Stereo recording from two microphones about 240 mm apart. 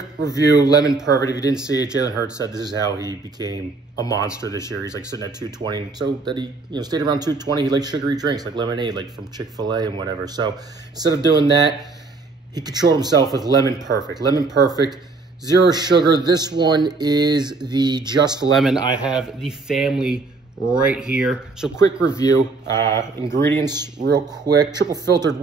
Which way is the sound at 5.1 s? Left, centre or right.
Centre.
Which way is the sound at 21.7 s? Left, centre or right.
Centre.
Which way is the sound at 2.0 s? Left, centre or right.
Centre.